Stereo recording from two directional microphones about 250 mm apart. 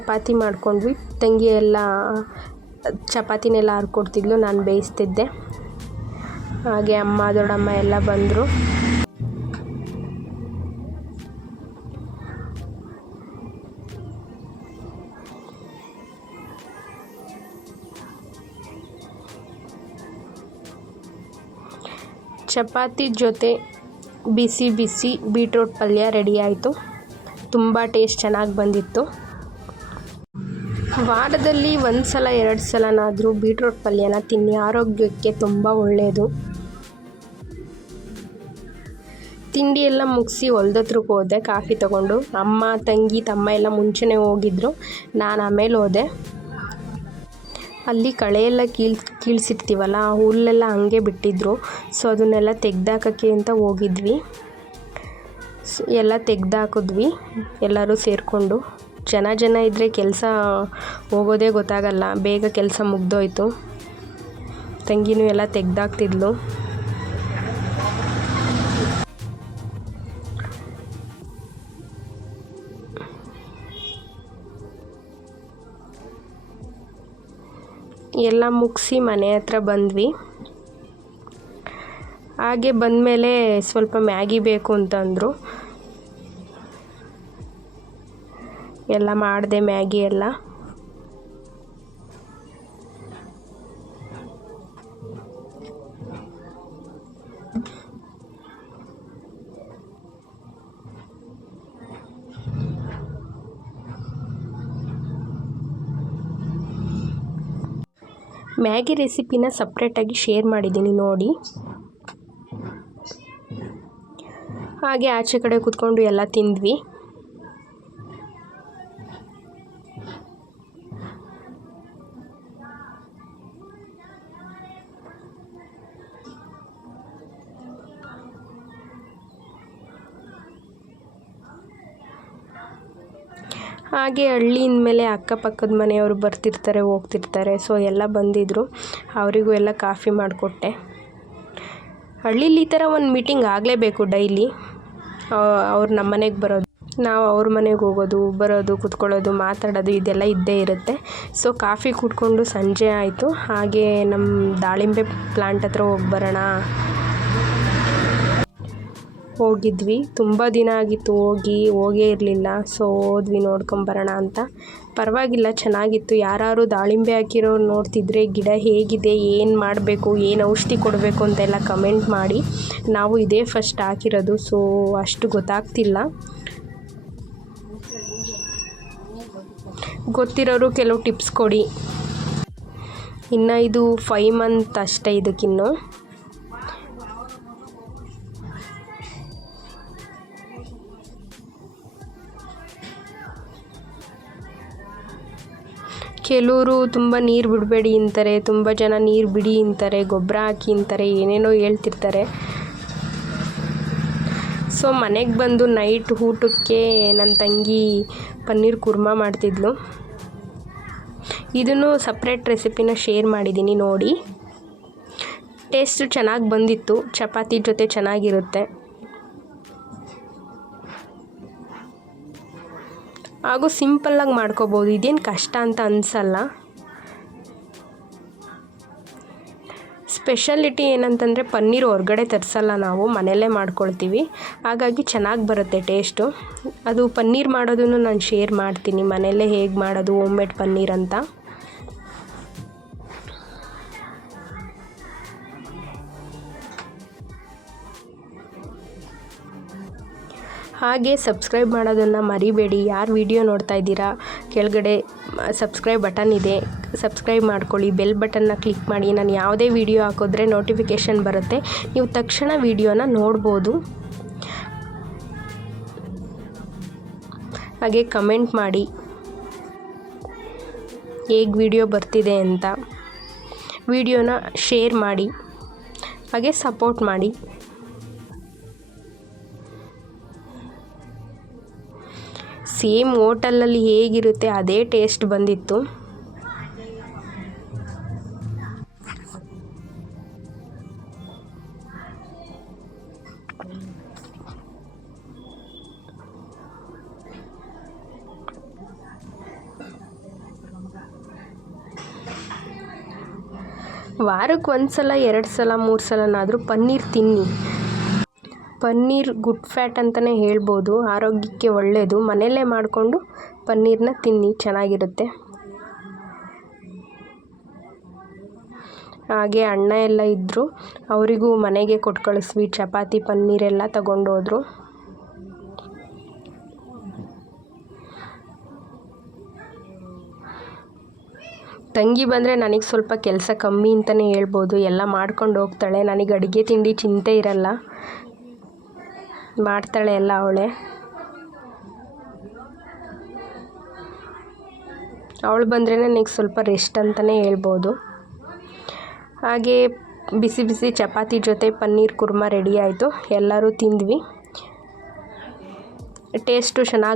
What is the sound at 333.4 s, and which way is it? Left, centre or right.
Speech, centre.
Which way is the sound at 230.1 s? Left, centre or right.
Centre.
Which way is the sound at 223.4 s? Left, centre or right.
Centre.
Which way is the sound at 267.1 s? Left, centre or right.
Centre.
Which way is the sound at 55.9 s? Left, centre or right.
Centre.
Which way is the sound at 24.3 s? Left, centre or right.
Centre.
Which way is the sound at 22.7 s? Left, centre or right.
Centre.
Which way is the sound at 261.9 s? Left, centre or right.
Centre.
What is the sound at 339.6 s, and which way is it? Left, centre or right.
Speech, centre.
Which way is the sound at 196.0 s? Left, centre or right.
Centre.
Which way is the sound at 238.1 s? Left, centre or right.
Centre.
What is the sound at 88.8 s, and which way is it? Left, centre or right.
A woman's voice, centre.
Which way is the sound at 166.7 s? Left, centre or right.
Centre.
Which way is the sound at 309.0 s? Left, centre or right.
Centre.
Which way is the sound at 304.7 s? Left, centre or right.
Centre.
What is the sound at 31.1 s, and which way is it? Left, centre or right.
A woman's voice, centre.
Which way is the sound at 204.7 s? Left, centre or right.
Centre.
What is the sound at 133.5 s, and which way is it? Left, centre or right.
Speech, centre.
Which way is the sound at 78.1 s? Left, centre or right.
Centre.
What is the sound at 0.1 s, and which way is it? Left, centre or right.
Speech, centre.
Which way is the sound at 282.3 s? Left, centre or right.
Centre.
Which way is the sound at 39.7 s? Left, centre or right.
Centre.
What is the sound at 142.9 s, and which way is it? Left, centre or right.
A woman's voice, centre.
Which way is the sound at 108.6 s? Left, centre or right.
Centre.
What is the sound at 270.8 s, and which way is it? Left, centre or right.
A woman's voice, centre.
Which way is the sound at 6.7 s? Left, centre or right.
Centre.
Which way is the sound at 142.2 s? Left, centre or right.
Centre.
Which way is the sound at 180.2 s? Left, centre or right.
Centre.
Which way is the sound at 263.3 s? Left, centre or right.
Right.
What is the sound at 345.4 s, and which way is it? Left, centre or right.
A woman's voice, centre.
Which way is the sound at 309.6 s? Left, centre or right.
Centre.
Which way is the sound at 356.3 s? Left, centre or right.
Centre.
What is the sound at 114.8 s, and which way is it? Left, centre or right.
A woman's voice, centre.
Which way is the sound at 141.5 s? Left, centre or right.
Centre.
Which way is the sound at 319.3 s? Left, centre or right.
Centre.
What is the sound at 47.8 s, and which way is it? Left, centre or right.
Speech, centre.